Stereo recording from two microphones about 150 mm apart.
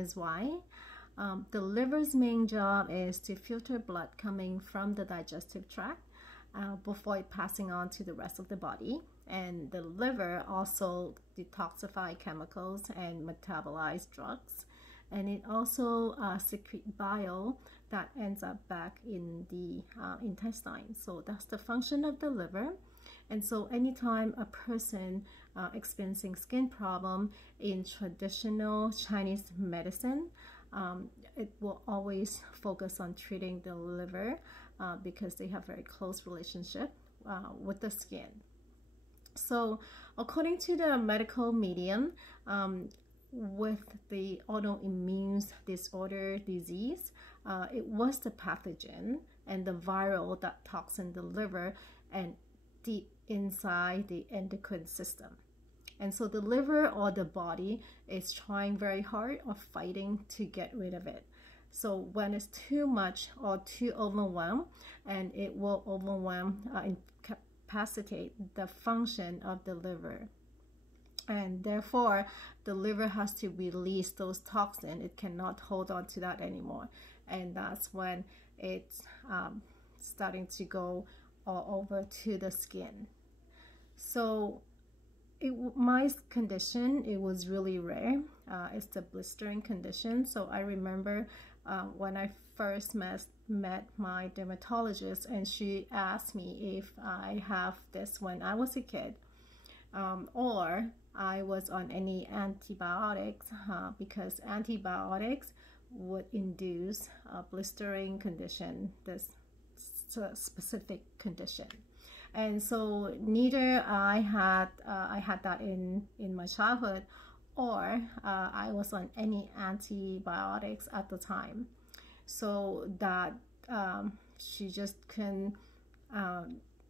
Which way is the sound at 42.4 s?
25° right (ahead or behind).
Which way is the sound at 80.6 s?
20° right (ahead or behind).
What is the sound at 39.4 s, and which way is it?
Speech, 20° right (ahead or behind).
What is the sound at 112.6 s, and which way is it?
A woman's voice, 20° right (ahead or behind).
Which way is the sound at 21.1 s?
20° right (ahead or behind).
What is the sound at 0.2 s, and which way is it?
Speech, 20° right (ahead or behind).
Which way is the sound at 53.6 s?
20° right (ahead or behind).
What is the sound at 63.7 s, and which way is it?
Speech, 20° right (ahead or behind).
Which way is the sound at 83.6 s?
20° right (ahead or behind).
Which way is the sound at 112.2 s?
20° right (ahead or behind).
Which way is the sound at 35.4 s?
20° right (ahead or behind).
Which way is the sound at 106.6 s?
20° right (ahead or behind).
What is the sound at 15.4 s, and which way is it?
Speech, 25° right (ahead or behind).